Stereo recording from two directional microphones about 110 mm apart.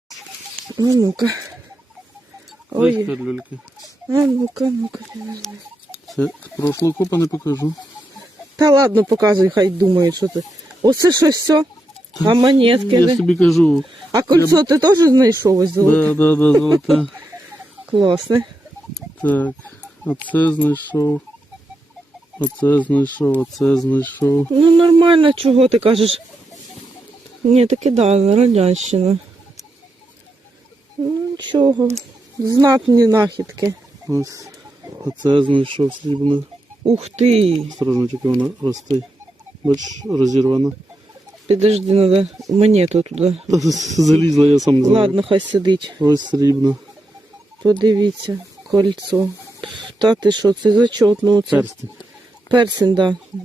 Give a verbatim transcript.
А ну-ка. Ой. А ну-ка, ну-ка. Це прошлого копа не покажу. Та ладно, показуй, хай думають, що ти. Оце щось все. А монетки? Я собі кажу. А кольцо я... ти теж знайшов ось золоте? Так, да, да, да, золоте. Класне. Так, оце знайшов. Оце знайшов, оце знайшов. Ну нормально, чого ти кажеш? Ні, таки да, радянщина. Ну нічого. Знатні нахідки. Ось, оце знайшов срібне. Ух ти! Осторожно, тільки вона росте. Бачиш, розірвана. Підожди, треба монету туди. Залізла, я сам не знаю. Ладно, хай сидить. Ось срібна. Подивіться, кольцо. Та ти що, це зачетно. Перстень. Перстень, так. Да.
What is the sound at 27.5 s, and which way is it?
Speech, 80° right.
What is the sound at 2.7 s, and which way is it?
Speech, 10° right (ahead or behind).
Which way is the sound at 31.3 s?
40° right (ahead or behind).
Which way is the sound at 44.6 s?
35° right (ahead or behind).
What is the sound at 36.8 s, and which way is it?
Speech, 75° right (ahead or behind).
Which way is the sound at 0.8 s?
35° right (ahead or behind).